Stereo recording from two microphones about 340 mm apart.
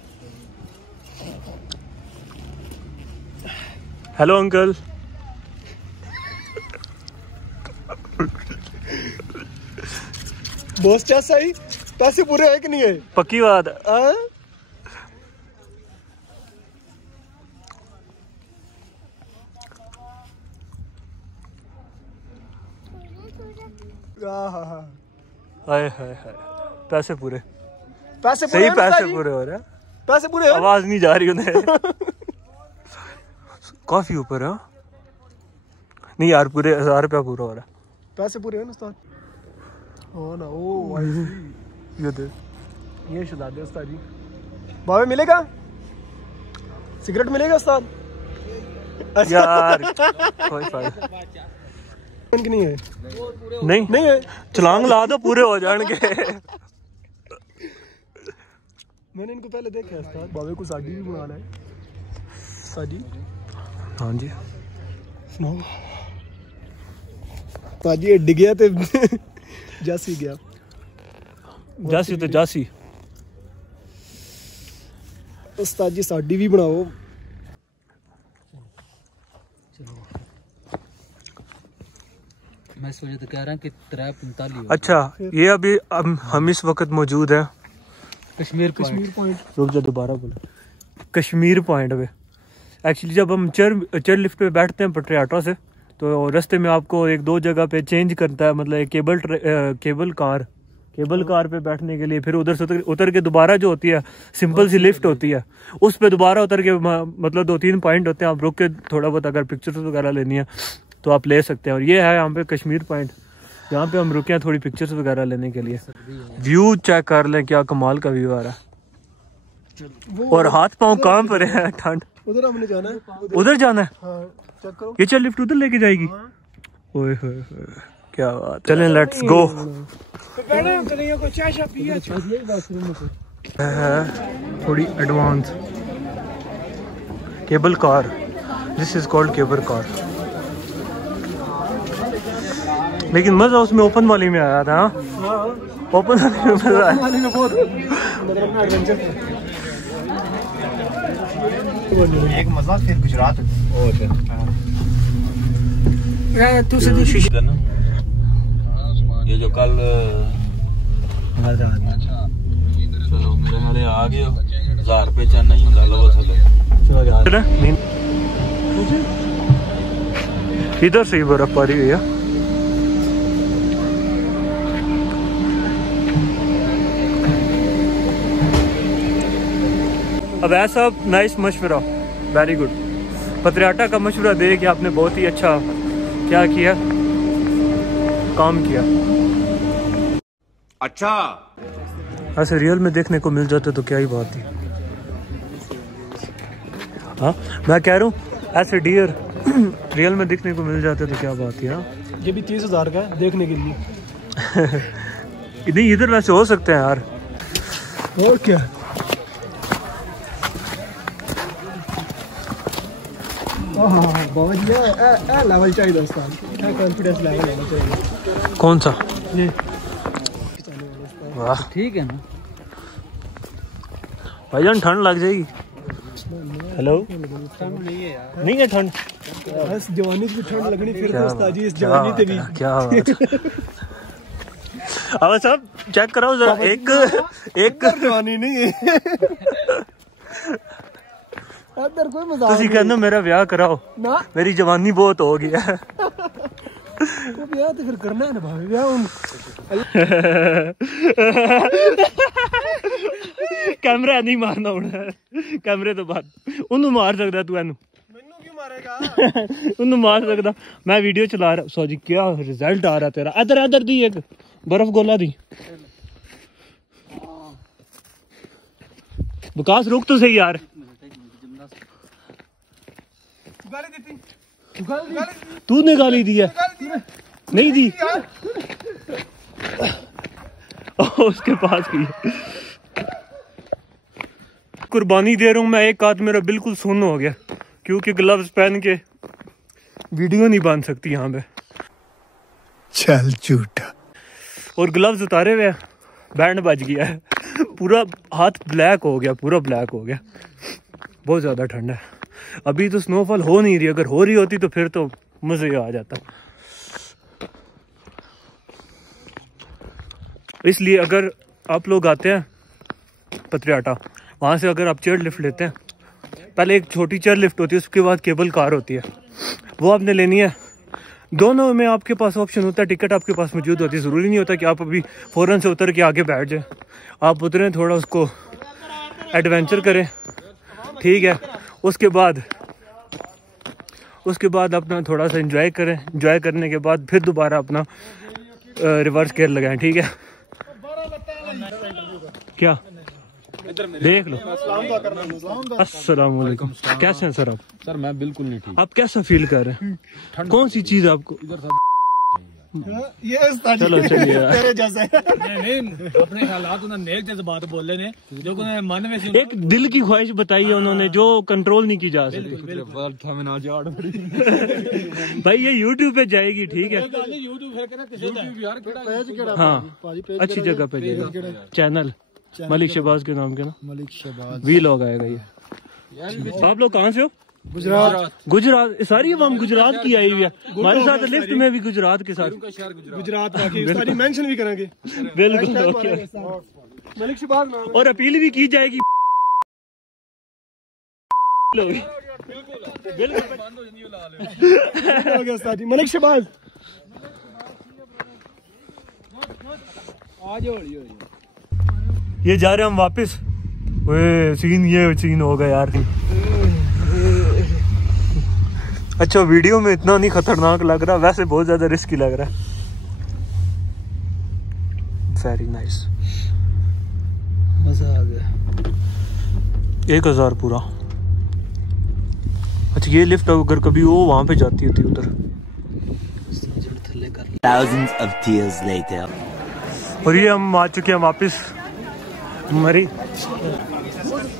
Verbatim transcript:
Hello uncle. Boss कैसा ही पैसे पूरे है कि नहीं है? पक्की बात है। हाय हाय हाय पैसे पूरे पैसे पूरे सही पैसे पूरे हो रहे हैं। पैसे पूरे आवाज नहीं जा रही उन्हें। काफी ऊपर है। नहीं यार पूरे हजार रुपया पूरा हो रहा है। पैसे पूरे है ना उस्ताद? ओ ना ओ ये दे ये शुदा दे उस्ताद जी। बाबे मिलेगा सिगरेट मिलेगा उस्ताद? यार कोई फायदा नहीं है। नहीं नहीं है। छलांग ला दो पूरे हो जाएंगे। मैंने इनको पहले देखा है उस्ताद। बाबे को साड़ी भी बनाना है। साड़ी हाँ जी सुनाओ। पाजी डिग गया ते जासी गया। जासी तो जासी उस्ताद जी साड़ी भी बनाओ। मैं इस वजह तो कह रहा हूँ कि त्रै पैंतालीस। अच्छा ये अभी हम, हम इस वक्त मौजूद हैं कश्मीर कश्मीर पॉइंट। रुक जा दोबारा बोले कश्मीर पॉइंट पे। एक्चुअली जब हम चेयर चेयर लिफ्ट पे बैठते हैं पटरियाटा से तो रास्ते में आपको एक दो जगह पे चेंज करता है। मतलब एक cable cable car cable car पे बैठने के लिए फिर उधर से उतर, उतर के दोबारा जो होती है सिंपल सी लिफ्ट होती है उस पे दोबारा उतर के मतलब दो तीन पॉइंट होते हैं। आप रुक के थोड़ा बहुत अगर पिक्चर्स वगैरह लेनी है तो आप ले सकते हैं। और ये है यहाँ पे कश्मीर पॉइंट। यहाँ पे हम रुके हैं थोड़ी पिक्चर्स वगैरह लेने के लिए। व्यू चेक कर लें क्या कमाल का व्यू आ रहा है। और हाथ पाँव काम पर है ठंड। उधर हमने जाना है। उधर जाना है हाँ, चेक करो। ये चल लिफ्ट उधर लेके जाएगी। ओए होए क्या बात। चलें लेट्स गो। थोड़ी advance cable car. This is called cable car. लेकिन मजा उसमें ओपन वाली में आया था। ओपन वाली में मजा आया। एक मजा फिर गुजरात ये जो कल चलो मेरे हाले आ गए हजार रुपये चेन्नई इधर से ही बर्फबारी हुई है। अब ऐसा नाइस मशवरा वेरी गुड। पतरियाटा का मशवरा दे कि आपने बहुत ही अच्छा क्या किया काम किया। अच्छा ऐसे रियल में देखने को मिल जाते तो क्या ही बात थी। हाँ मैं कह रहा हूँ ऐसे डियर रियल में देखने को मिल जाते तो क्या बात थी। हाँ ये भी तीस हजार का है देखने के लिए। नहीं इधर वैसे हो सकते हैं यार। और क्या लेवल चाहिए दोस्तों। कॉन्फिडेंस लेवल होना चाहिए। कौन सा ये ठीक है ना। भाईजान ठंड लग जाएगी। हेलो नहीं है यार, नहीं है ठंड, बस जवानी की ठंड लगनी फिर दोस्ताजी इस जवानी पे भी क्या अब सब चेक कराओ जरा, एक एक जवानी नहीं है अंदर कोई मजाक नहीं। कहना मेरा ब्याह कराओ ना, मेरी जवानी बहुत हो गई है तो ब्याह तो फिर करना है ना भाभी, ब्याह कैमरा नहीं मारना होना, कैमरे तो बाद उन्हें मार सकता तू, एनू मैनू क्यों मारेगा उन्हें मार सकता, मैं वीडियो चला रहा। सॉरी क्या रिजल्ट आ रहा तेरा, इधर इधर दी एक बर्फ गोला दी। विकास रुक तो सही यार, तूने गाली दी है नहीं दी उसके पास की कुर्बानी दे रहा हूँ मैं, एक हाथ मेरा बिल्कुल सुन्न हो गया क्योंकि ग्लव्स पहन के वीडियो नहीं बांध सकती यहाँ पे। चल झूठा, और ग्लव्स उतारे हुए बैंड बज गया है, पूरा हाथ ब्लैक हो गया, पूरा ब्लैक हो गया। बहुत ज़्यादा ठंड है, अभी तो स्नोफॉल हो नहीं रही, अगर हो रही होती तो फिर तो मज़े आ जाता। इसलिए अगर आप लोग आते हैं पत्रियाटा, वहाँ से अगर आप चेयर लिफ्ट लेते हैं, पहले एक छोटी चेयर लिफ्ट होती है, उसके बाद केबल कार होती है, वो आपने लेनी है। दोनों में आपके पास ऑप्शन होता है, टिकट आपके पास मौजूद होती है, ज़रूरी नहीं होता कि आप अभी फ़ौरन से उतर के आगे बैठ जाए। आप उतरें, थोड़ा उसको एडवेंचर करें, ठीक है, उसके बाद उसके बाद अपना थोड़ा सा एंजॉय करें, एंजॉय करने के बाद फिर दोबारा अपना रिवर्स गियर लगाएं, ठीक है। क्या देख लो। अस्सलाम वालेकुम, कैसे हैं सर आप? सर मैं बिल्कुल नहीं ठीक। आप कैसा फील कर रहे हैं? कौन सी चीज आपको? ये चलो चलिए तेरे जैसे नहीं नहीं अपने हालात उन्होंने नेक जैसे बात बोल रहे ने जो मन में एक दिल की ख्वाहिश बताई है उन्होंने जो कंट्रोल नहीं की जा सकती। भाई ये यूट्यूब पे जाएगी, ठीक है, हाँ अच्छी जगह पे जाएगा, चैनल मलिक शहबाज के नाम के ना, मलिक शहबाज वी लॉग आएगा ये। आप लोग कहाँ से हो? गुजरात। गुजरात सारी हम गुजरात की आई हुई है, हमारे साथ लिफ्ट में भी गुजरात के साथ गुजरात सारी मेंशन भी करेंगे बिल्कुल, ओके। मलिक शहबाज और अपील भी की जाएगी मलिक शहबाज ये जा रहे हम वापस। सीन ये सीन होगा यार। अच्छा वीडियो में इतना नहीं खतरनाक लग रहा, वैसे बहुत ज्यादा रिस्की लग रहा है। वेरी नाइस, मजा आ गया। एक हजार पूरा। अच्छा ये लिफ्ट अगर कभी वो वहां पे जाती होती उधर। Thousands of tears later. और ये हम आ चुके हैं वापस हमारी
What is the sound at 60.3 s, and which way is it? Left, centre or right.
Speech, centre.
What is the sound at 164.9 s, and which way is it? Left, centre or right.
Speech, left.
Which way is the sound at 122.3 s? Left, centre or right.
Left.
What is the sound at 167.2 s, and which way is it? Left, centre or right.
Speech, centre.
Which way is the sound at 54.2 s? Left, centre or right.
Centre.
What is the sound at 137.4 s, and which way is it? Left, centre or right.
Speech, centre.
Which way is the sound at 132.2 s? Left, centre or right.
Centre.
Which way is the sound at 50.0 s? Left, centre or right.
Left.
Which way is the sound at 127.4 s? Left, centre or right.
Centre.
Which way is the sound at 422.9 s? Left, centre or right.
Centre.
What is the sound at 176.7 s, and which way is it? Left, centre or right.
Music, left.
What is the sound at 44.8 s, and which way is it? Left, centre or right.
Speech, centre.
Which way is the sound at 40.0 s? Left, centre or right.
Centre.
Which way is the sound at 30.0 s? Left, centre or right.
Left.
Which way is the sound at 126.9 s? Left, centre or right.
Left.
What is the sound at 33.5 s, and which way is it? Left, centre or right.
Speech, centre.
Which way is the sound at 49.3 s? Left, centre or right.
Centre.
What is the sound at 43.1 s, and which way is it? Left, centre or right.
Speech, centre.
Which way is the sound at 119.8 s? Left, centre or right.
Left.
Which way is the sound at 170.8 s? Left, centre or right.
Centre.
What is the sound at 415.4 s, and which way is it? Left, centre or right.
Speech, centre.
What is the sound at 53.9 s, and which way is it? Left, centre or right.
Speech, centre.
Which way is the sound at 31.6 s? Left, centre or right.
Left.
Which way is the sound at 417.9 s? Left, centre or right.
Left.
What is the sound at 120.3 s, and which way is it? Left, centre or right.
Speech, centre.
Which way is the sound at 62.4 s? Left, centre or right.
Centre.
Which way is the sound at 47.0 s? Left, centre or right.
Centre.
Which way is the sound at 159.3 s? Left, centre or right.
Left.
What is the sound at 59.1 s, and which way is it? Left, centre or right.
A man's voice, left.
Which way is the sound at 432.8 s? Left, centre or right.
Centre.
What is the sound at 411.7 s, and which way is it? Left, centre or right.
Speech, centre.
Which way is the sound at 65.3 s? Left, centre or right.
Left.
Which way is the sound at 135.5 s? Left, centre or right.
Centre.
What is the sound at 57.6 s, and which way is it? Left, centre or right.
Burping, left.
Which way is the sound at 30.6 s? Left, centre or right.
Centre.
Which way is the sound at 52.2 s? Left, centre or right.
Left.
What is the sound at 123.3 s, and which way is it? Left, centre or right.
Speech, centre.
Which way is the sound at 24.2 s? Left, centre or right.
Centre.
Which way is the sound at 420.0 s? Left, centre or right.
Centre.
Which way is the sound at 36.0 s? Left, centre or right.
Centre.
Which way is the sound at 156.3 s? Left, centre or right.
Left.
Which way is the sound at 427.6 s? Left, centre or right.
Centre.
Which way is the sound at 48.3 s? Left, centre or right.
Centre.